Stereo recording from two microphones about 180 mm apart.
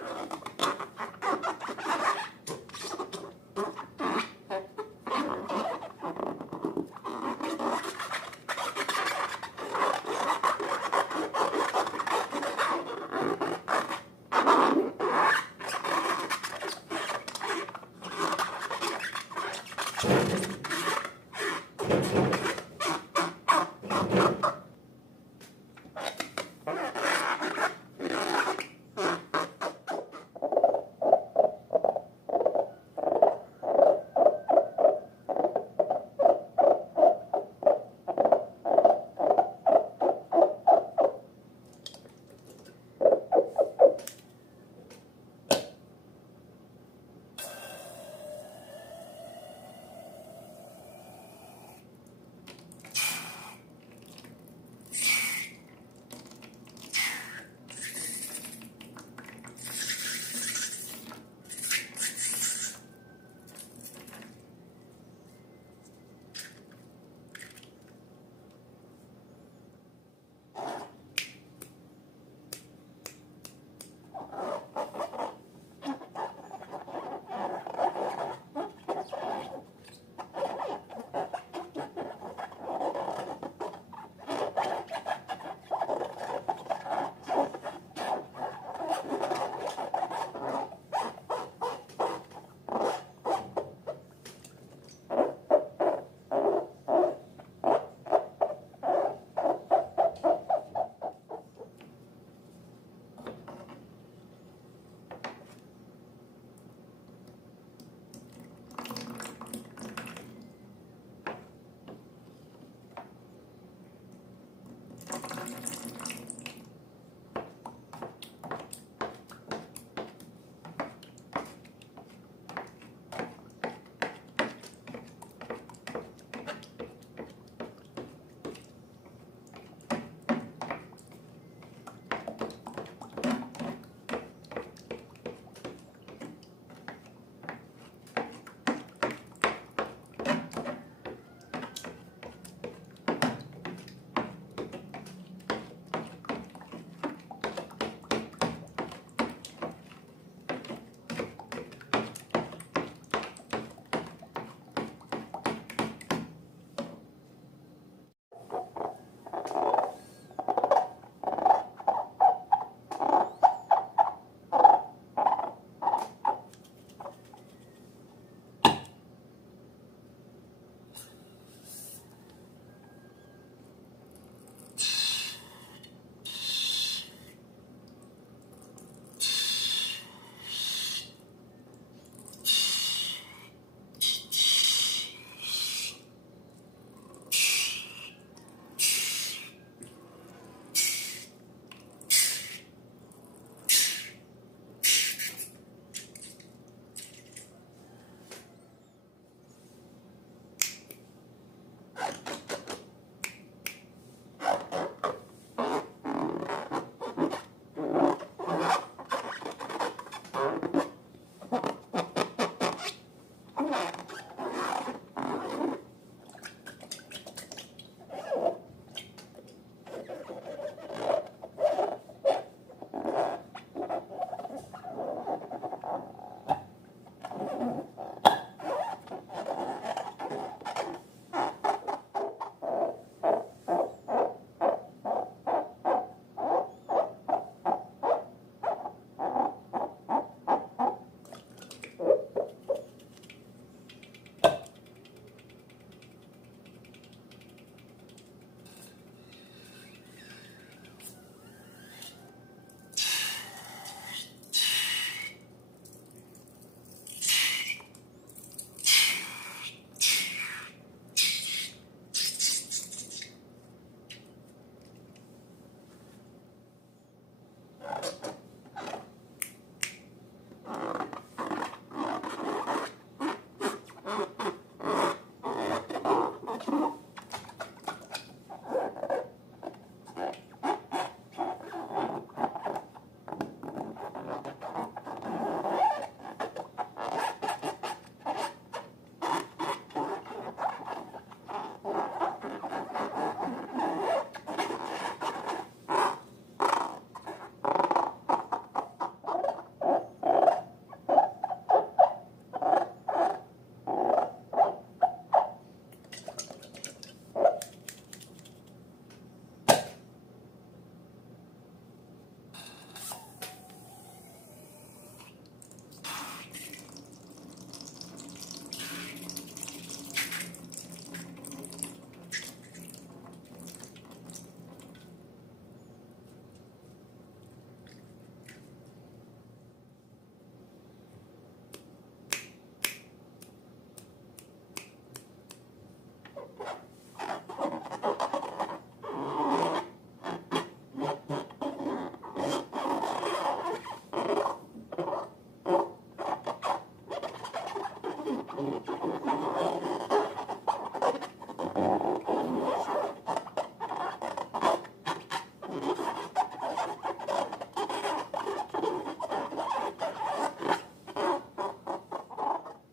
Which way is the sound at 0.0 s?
5° left (ahead or behind).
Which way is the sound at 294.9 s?
10° left (ahead or behind).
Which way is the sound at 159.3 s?
15° left (ahead or behind).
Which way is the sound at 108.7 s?
5° left (ahead or behind).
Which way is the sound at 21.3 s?
10° left (ahead or behind).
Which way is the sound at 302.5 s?
15° left (ahead or behind).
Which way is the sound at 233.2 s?
10° left (ahead or behind).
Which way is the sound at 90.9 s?
15° left (ahead or behind).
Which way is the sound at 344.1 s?
10° left (ahead or behind).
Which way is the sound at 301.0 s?
15° left (ahead or behind).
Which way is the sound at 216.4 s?
15° left (ahead or behind).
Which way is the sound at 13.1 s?
10° left (ahead or behind).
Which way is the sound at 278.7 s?
5° left (ahead or behind).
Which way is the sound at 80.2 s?
10° left (ahead or behind).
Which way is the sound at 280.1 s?
10° left (ahead or behind).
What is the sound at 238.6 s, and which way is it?
Dog, 15° left (ahead or behind).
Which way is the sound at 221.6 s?
5° left (ahead or behind).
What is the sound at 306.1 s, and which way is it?
Drip, 10° left (ahead or behind).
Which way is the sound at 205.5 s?
5° left (ahead or behind).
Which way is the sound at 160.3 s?
15° left (ahead or behind).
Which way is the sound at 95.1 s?
15° left (ahead or behind).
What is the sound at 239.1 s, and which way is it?
Owl, 15° left (ahead or behind).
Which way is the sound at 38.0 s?
10° left (ahead or behind).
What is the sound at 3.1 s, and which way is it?
Beatboxing, 5° left (ahead or behind).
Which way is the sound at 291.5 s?
5° left (ahead or behind).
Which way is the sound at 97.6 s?
10° left (ahead or behind).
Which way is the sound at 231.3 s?
15° left (ahead or behind).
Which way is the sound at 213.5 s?
5° left (ahead or behind).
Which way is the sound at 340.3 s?
5° left (ahead or behind).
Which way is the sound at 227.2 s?
10° left (ahead or behind).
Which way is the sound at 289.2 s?
5° left (ahead or behind).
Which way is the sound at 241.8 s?
15° left (ahead or behind).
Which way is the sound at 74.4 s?
15° left (ahead or behind).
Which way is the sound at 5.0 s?
5° left (ahead or behind).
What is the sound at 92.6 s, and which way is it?
Zipper, 15° left (ahead or behind).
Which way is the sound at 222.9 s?
10° left (ahead or behind).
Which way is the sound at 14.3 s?
Centre (ahead or behind).